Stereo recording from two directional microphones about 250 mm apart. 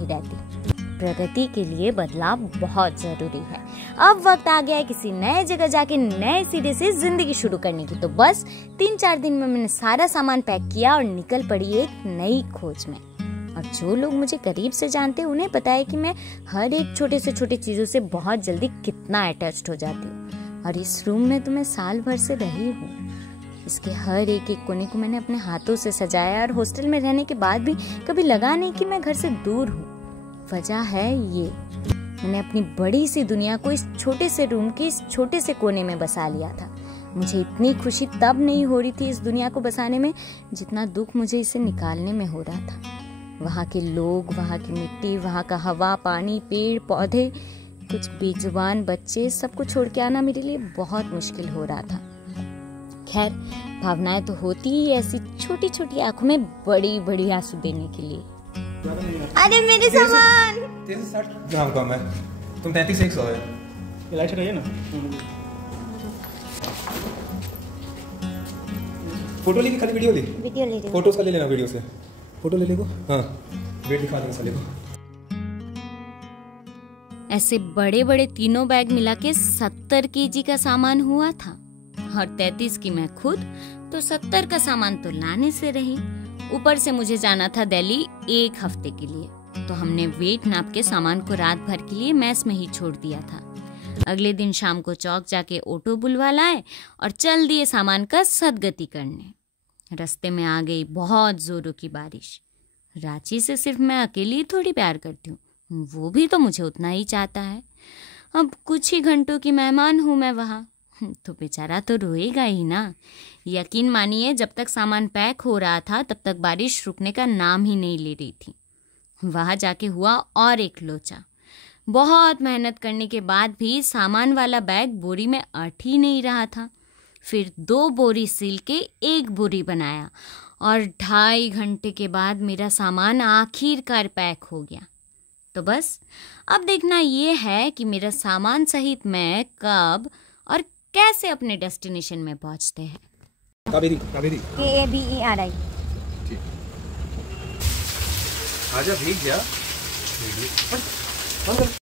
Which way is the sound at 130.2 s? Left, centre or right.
Left.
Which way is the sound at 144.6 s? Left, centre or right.
Centre.